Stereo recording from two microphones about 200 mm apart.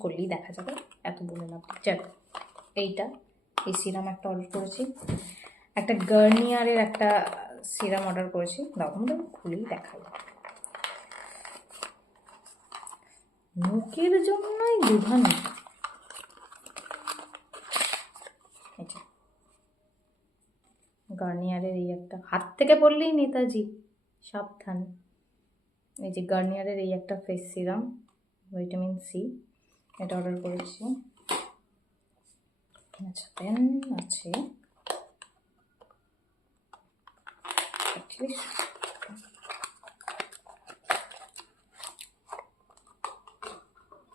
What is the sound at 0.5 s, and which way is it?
A child's voice, 10° right (ahead or behind).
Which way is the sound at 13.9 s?
10° left (ahead or behind).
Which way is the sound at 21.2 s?
10° left (ahead or behind).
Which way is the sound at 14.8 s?
15° right (ahead or behind).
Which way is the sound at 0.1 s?
10° left (ahead or behind).